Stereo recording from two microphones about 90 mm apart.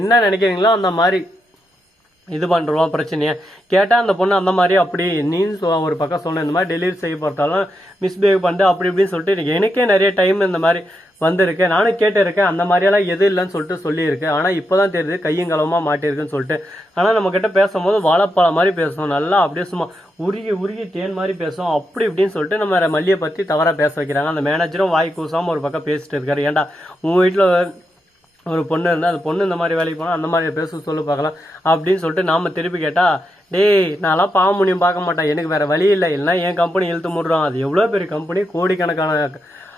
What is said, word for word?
என்ன நினைக்கிறீங்களோ அந்த மாதிரி இது பண்ணுறோம் பிரச்சனையை கேட்டால் அந்த பொண்ணு அந்த மாதிரி அப்படி நீன்னு ஒரு பக்கம் சொன்னேன், இந்த மாதிரி டெலிவரி செய்ய பார்த்தாலும் மிஸ்பிஹேவ் பண்ணிட்டு அப்படி இப்படின்னு சொல்லிட்டு எனக்கே நிறைய டைம் இந்த மாதிரி வந்திருக்கேன். நானும் கேட்டிருக்கேன், அந்த மாதிரியெல்லாம் எது இல்லைன்னு சொல்லிட்டு சொல்லியிருக்கேன். ஆனால் இப்போ தான் தெரியுது கையும் களமாக மாட்டியிருக்குன்னு சொல்லிட்டு. ஆனால் நம்மக்கிட்ட பேசும்போது வாழைப்பழம் மாதிரி பேசுவோம், நல்லா அப்படியே சும்மா உருகி உருகி தேன் மாதிரி பேசுவோம் அப்படி இப்படின்னு சொல்லிட்டு நம்ம மல்லியை பற்றி தவறாக பேச வைக்கிறாங்க. அந்த மேனேஜரும் வாய் கூசாமல் ஒரு பக்கம் பேசிட்டு இருக்காரு. ஏன்டா உங்கள் வீட்டில் ஒரு பொண்ணு இருந்தால் அந்த பொண்ணு இந்த மாதிரி வேலைக்கு போனால் அந்த மாதிரி பேச சொல்லு பார்க்கலாம் அப்படின்னு சொல்லிட்டு நாம் திருப்பி கேட்டால், டேய் நான்லாம் பாவ முடியும் பார்க்க மாட்டேன், எனக்கு வேறு வழி இல்லை, இல்லைன்னா என் கம்பெனி இழுத்து முடுறோம், அது எவ்வளோ பெரிய கம்பெனி, கோடிக்கணக்கான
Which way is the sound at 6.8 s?
35° left (ahead or behind).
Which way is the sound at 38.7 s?
40° left (ahead or behind).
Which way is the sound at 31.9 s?
10° left (ahead or behind).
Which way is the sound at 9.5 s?
20° left (ahead or behind).